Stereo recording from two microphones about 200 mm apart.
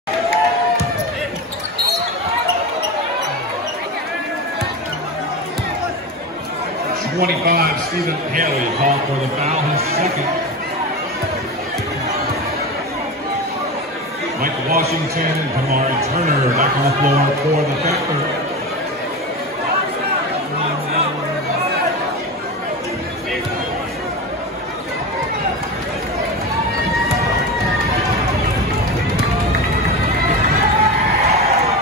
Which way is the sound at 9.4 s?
30° right (ahead or behind).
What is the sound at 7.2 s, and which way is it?
A man's voice, 50° right (ahead or behind).